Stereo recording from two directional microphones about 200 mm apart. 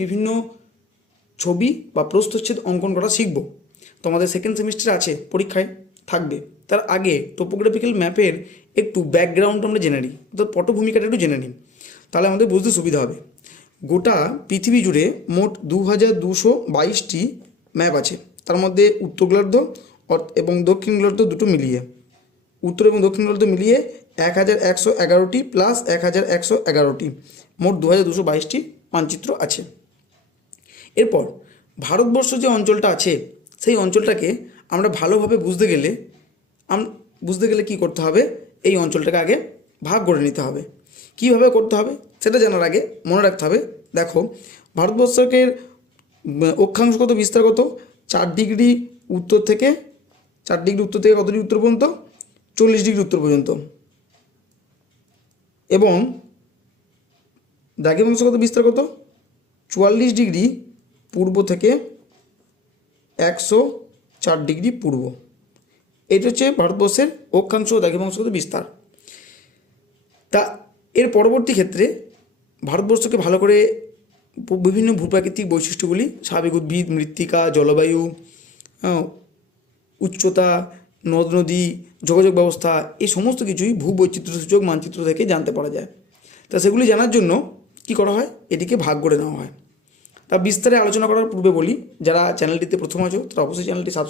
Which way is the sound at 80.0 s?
45° left (ahead or behind).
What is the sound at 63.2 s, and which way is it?
Speech, 50° left (ahead or behind).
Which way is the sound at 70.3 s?
40° left (ahead or behind).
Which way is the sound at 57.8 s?
55° left (ahead or behind).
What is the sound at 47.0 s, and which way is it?
A man's voice, 50° left (ahead or behind).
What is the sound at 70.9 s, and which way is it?
Speech, 40° left (ahead or behind).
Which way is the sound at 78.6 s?
45° left (ahead or behind).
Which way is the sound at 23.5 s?
50° left (ahead or behind).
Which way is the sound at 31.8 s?
45° left (ahead or behind).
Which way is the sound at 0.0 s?
35° left (ahead or behind).